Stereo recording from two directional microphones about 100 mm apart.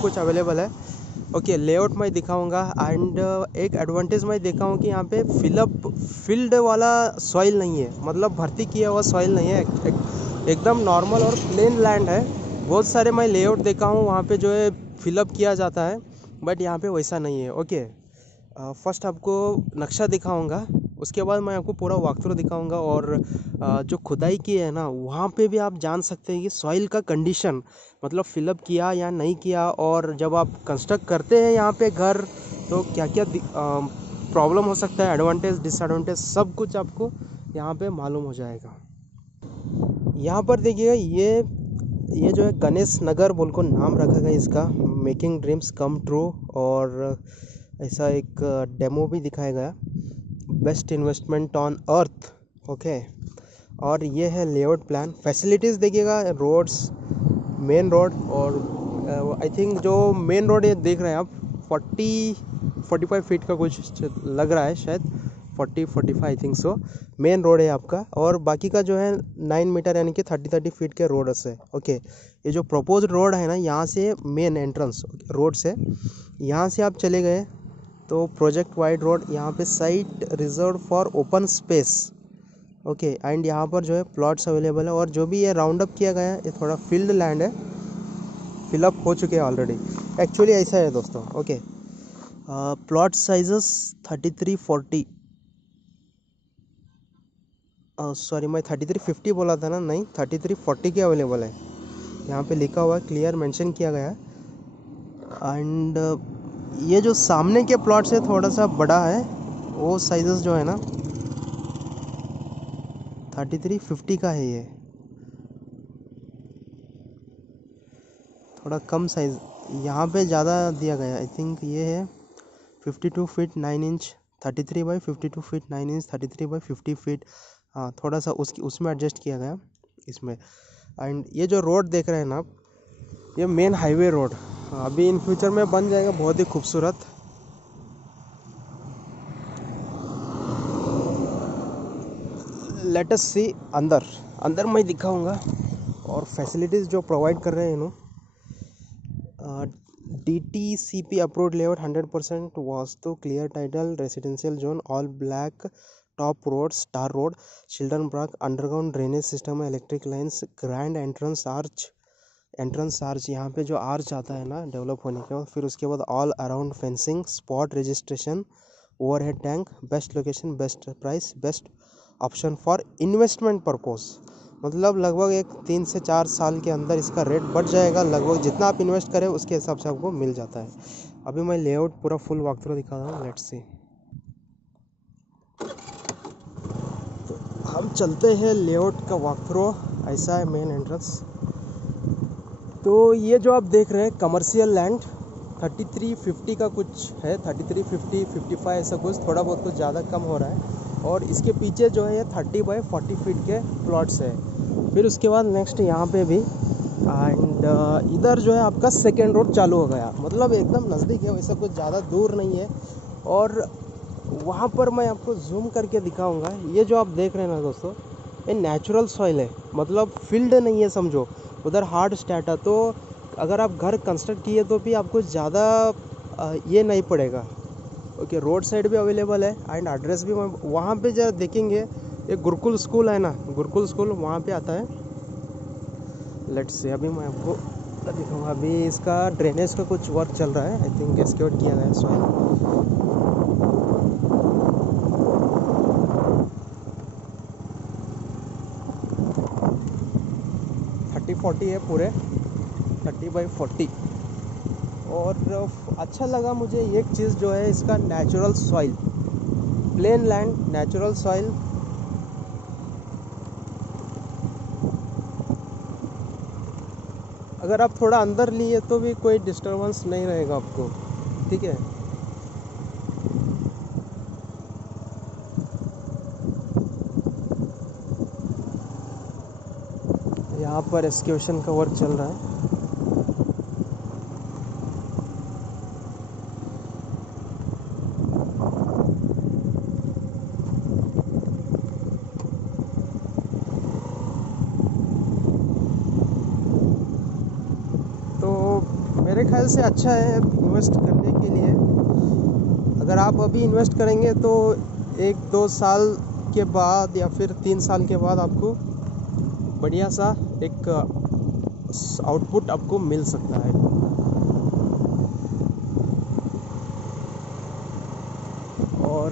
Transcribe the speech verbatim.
कुछ अवेलेबल है। Okay, layout मैं दिखाऊंगा एंड एक एडवांटेज मैं देखा हूँ कि यहाँ पे फिलअप फील्ड वाला सॉइल नहीं है, मतलब भर्ती किया हुआ सॉइल नहीं है, एक, एक, एकदम नॉर्मल और प्लेन लैंड है। बहुत सारे मैं लेआउट देखा हूँ वहाँ पे जो है फिलअप किया जाता है, बट यहाँ पे वैसा नहीं है। ओके, फर्स्ट आपको नक्शा दिखाऊंगा, उसके बाद मैं आपको पूरा वॉकथ्रू दिखाऊंगा और uh, जो खुदाई की है ना वहाँ पे भी आप जान सकते हैं कि सॉइल का कंडीशन, मतलब फिलअप किया या नहीं किया, और जब आप कंस्ट्रक्ट करते हैं यहाँ पे घर तो क्या क्या प्रॉब्लम हो सकता है, एडवांटेज डिसएडवांटेज सब कुछ आपको यहाँ पे मालूम हो जाएगा। यहाँ पर देखिएगा, ये ये जो है गणेश नगर बोल को नाम रखा गया इसका, मेकिंग ड्रीम्स कम ट्रू, और ऐसा एक डेमो भी दिखाया गया, best investment on earth. Okay, और ये है लेआउट प्लान। फैसिलिटीज़ देखिएगा, रोड्स, मेन रोड, और आई थिंक जो मेन रोड ये देख रहे हैं आप फोर्टी फोर्टी फाइव फीट का कुछ लग रहा है, शायद forty forty five I think so main road है आपका, और बाकी का जो है नाइन मीटर यानी कि थर्टी थर्टी फीट के रोड है। ओके, ये जो प्रपोज रोड है ना, यहाँ से मेन एंट्रेंस रोड से यहाँ से आप चले गए तो प्रोजेक्ट वाइड रोड, यहाँ पे site reserve for open space. Okay, and यहाँ पर जो है प्लॉट्स अवेलेबल है, और जो भी ये राउंड अप किया गया है ये थोड़ा फील्ड लैंड है, फिलअप हो चुके हैं ऑलरेडी, एक्चुअली ऐसा है दोस्तों। Okay, plot sizes thirty three forty, sorry मैं थर्टी थ्री फिफ्टी बोला था ना, नहीं थर्टी थ्री फोर्टी के अवेलेबल है, यहाँ पे लिखा हुआ है, क्लियर मेंशन किया गया है। एंड ये जो सामने के प्लॉट से थोड़ा सा बड़ा है, वो साइजेस जो है ना थर्टी थ्री फिफ्टी का है, ये थोड़ा कम साइज, यहाँ पे ज़्यादा दिया गया। आई थिंक ये है fifty to feet nine inch, thirty three by fifty to feet nine inch, thirty three by fifty feet, हाँ थोड़ा सा उसकी उसमें एडजस्ट किया गया इसमें। एंड ये जो रोड देख रहे हैं ना आप, ये मेन हाईवे रोड अभी इन फ्यूचर में बन जाएगा, बहुत ही खूबसूरत। लेट अस सी अंदर अंदर मैं दिखाऊंगा, और फैसिलिटीज़ जो प्रोवाइड कर रहे हैं इन्हों, D T C P approved layout, hundred percent vastu, clear title, residential zone, all black, top road, star road, children park, underground drainage system है, electric lines, grand entrance arch, entrance arch यहाँ पे जो arch आता है ना develop होने के बाद, फिर उसके बाद all around fencing, spot registration, overhead tank, best location, best price, best option for investment purpose, मतलब लगभग एक तीन से चार साल के अंदर इसका रेट बढ़ जाएगा, लगभग जितना आप इन्वेस्ट करें उसके हिसाब से आपको मिल जाता है। अभी मैं लेआउट पूरा फुल वॉक थ्रू दिखा रहा हूँ, लेट्स सी। तो हम चलते हैं लेआउट का वॉक थ्रू। ऐसा है मेन एंट्रेंस। तो ये जो आप देख रहे हैं commercial land thirty three fifty का कुछ है, thirty three fifty, fifty five ऐसा कुछ, थोड़ा बहुत कुछ ज़्यादा कम हो रहा है। और इसके पीछे जो है ये थर्टी बाई फोर्टी फीट के प्लॉट्स है। फिर उसके बाद नेक्स्ट यहाँ पे भी, एंड इधर जो है आपका सेकेंड रोड चालू हो गया, मतलब एकदम नज़दीक है, वैसा कुछ ज़्यादा दूर नहीं है। और वहाँ पर मैं आपको जूम करके दिखाऊंगा। ये जो आप देख रहे हैं ना दोस्तों, ये नेचुरल सॉइल है, मतलब फील्ड नहीं है समझो, उधर हार्ड स्टार्ट। तो अगर आप घर कंस्ट्रक्ट किए तो भी आपको ज़्यादा ये नहीं पड़ेगा। ओके, रोड साइड भी अवेलेबल है एंड एड्रेस भी वहाँ पे जरा देखेंगे। ये गुरुकुल स्कूल है ना, गुरुकुल स्कूल वहाँ पे आता है। लेट्स से अभी मैं आपको दिखाऊंगा। अभी इसका ड्रेनेज का कुछ वर्क चल रहा है, आई थिंक एक्सक्यूट किया गया है सॉइल। थर्टी फोर्टी है पूरे, थर्टी बाई फोर्टी। और अच्छा लगा मुझे एक चीज़ जो है इसका natural soil, plane land natural soil. अगर आप थोड़ा अंदर लिए तो भी कोई डिस्टर्बेंस नहीं रहेगा आपको, ठीक है। यहाँ पर एक्सक्यूशन का वर्क चल रहा है। मेरे ख्याल से अच्छा है इन्वेस्ट करने के लिए। अगर आप अभी इन्वेस्ट करेंगे तो एक दो साल के बाद या फिर तीन साल के बाद आपको बढ़िया सा एक आउटपुट आपको मिल सकता है। और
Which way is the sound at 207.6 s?
35° left (ahead or behind).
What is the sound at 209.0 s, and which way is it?
Speech, 15° left (ahead or behind).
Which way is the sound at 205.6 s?
15° left (ahead or behind).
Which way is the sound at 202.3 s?
20° left (ahead or behind).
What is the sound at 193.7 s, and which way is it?
Speech, 25° left (ahead or behind).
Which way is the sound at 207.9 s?
45° left (ahead or behind).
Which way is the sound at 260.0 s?
20° left (ahead or behind).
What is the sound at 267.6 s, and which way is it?
Speech, 30° left (ahead or behind).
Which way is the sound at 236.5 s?
25° left (ahead or behind).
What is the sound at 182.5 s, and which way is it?
Speech, 10° right (ahead or behind).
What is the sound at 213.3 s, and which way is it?
Speech, 25° left (ahead or behind).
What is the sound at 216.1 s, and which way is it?
Speech, 10° left (ahead or behind).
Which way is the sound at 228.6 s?
10° left (ahead or behind).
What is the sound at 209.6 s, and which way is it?
Speech, 35° left (ahead or behind).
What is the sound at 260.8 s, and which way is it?
Speech, 40° left (ahead or behind).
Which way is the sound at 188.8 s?
35° left (ahead or behind).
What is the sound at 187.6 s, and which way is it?
Speech, 45° left (ahead or behind).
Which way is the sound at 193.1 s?
10° left (ahead or behind).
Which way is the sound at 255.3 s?
40° left (ahead or behind).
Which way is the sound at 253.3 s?
5° left (ahead or behind).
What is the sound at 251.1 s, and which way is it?
Speech, 25° left (ahead or behind).